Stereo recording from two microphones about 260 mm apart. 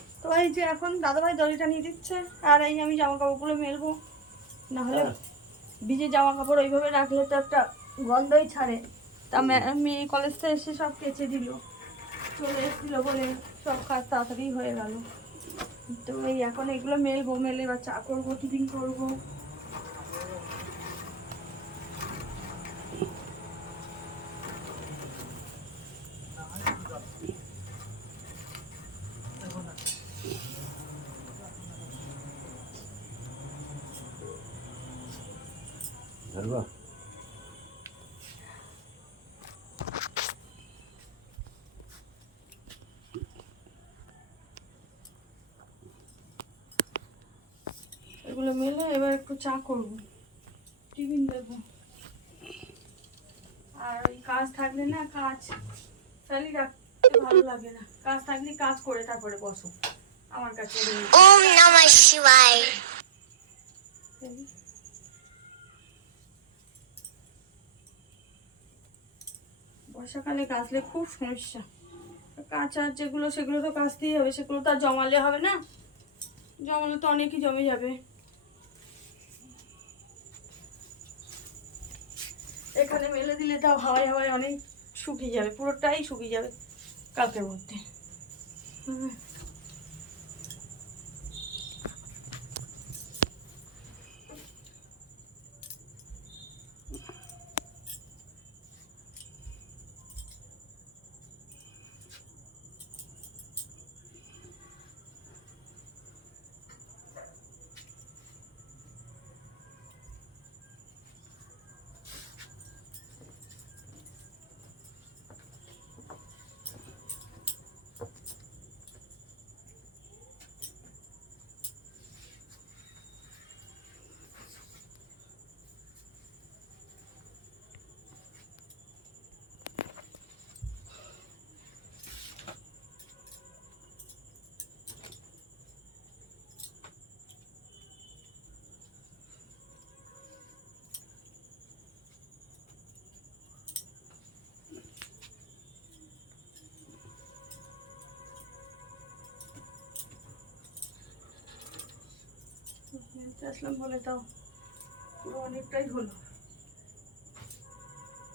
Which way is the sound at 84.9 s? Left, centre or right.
Centre.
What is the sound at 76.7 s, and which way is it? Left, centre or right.
A woman's voice, left.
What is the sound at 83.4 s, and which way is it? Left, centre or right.
A woman's voice, left.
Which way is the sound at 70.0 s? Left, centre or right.
Centre.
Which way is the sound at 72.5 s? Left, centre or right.
Centre.